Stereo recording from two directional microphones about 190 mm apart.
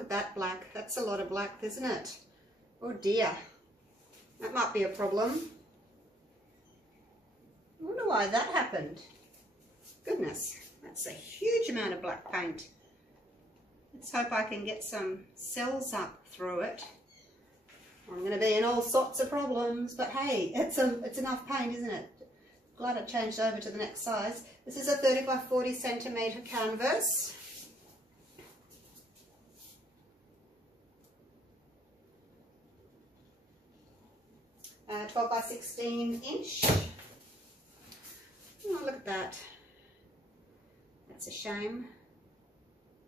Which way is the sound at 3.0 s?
20° right (ahead or behind).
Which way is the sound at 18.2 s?
15° right (ahead or behind).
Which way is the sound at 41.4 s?
5° right (ahead or behind).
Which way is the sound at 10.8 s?
Centre (ahead or behind).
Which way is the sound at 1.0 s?
15° right (ahead or behind).